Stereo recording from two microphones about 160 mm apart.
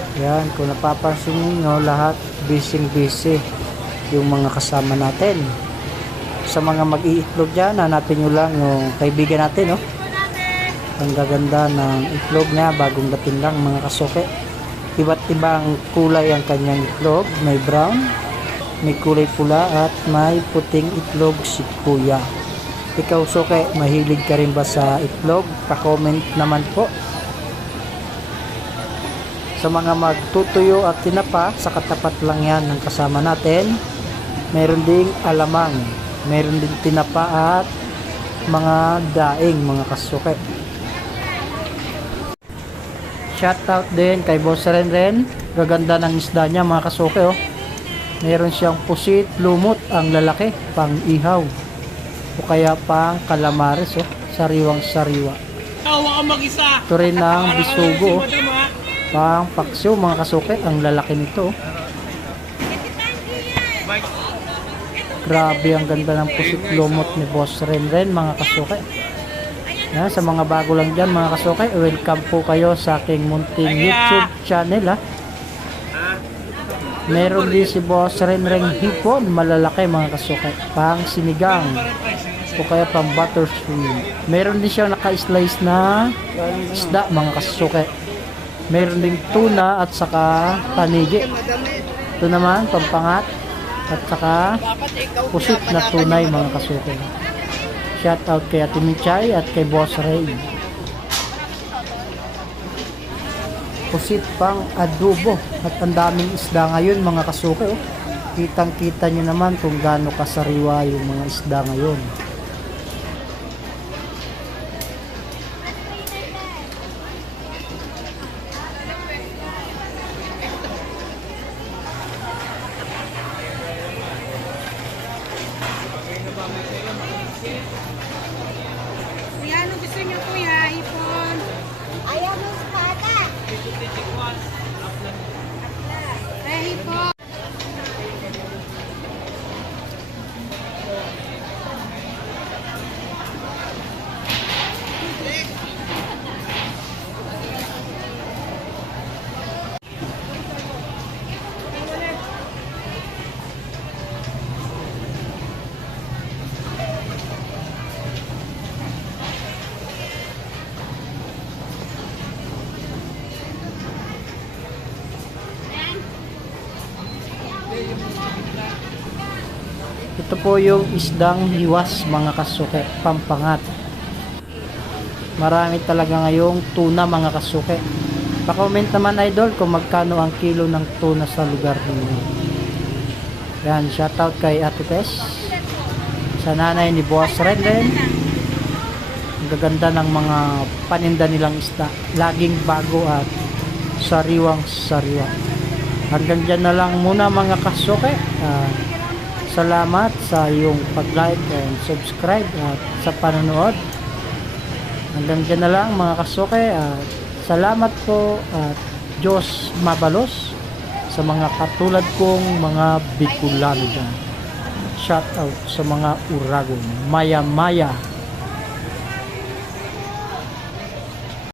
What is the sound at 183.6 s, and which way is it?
Speech, centre (ahead or behind).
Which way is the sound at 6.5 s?
Centre (ahead or behind).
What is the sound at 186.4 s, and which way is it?
Speech, centre (ahead or behind).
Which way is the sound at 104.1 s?
Centre (ahead or behind).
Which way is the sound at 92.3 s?
Centre (ahead or behind).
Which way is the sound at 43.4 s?
Centre (ahead or behind).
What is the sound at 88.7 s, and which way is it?
Speech, centre (ahead or behind).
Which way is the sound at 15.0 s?
Centre (ahead or behind).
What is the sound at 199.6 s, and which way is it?
Speech, centre (ahead or behind).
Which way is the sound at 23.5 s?
Centre (ahead or behind).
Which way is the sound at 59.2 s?
Centre (ahead or behind).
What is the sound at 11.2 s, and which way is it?
Speech, centre (ahead or behind).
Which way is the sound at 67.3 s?
Centre (ahead or behind).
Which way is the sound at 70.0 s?
Centre (ahead or behind).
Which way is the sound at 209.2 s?
Centre (ahead or behind).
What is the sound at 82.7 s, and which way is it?
Speech, 5° left (ahead or behind).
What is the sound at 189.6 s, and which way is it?
Speech, centre (ahead or behind).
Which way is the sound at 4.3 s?
Centre (ahead or behind).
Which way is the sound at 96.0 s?
Centre (ahead or behind).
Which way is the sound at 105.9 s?
Centre (ahead or behind).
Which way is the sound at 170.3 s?
Centre (ahead or behind).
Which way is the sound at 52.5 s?
Centre (ahead or behind).